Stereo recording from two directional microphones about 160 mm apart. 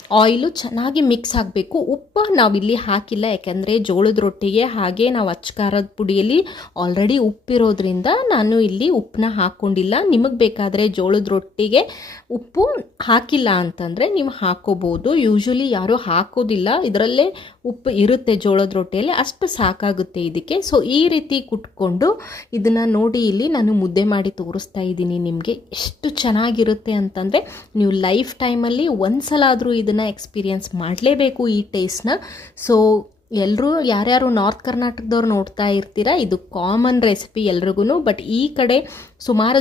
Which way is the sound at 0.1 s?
30° left (ahead or behind).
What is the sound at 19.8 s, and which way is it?
Speech, 30° left (ahead or behind).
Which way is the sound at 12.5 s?
20° left (ahead or behind).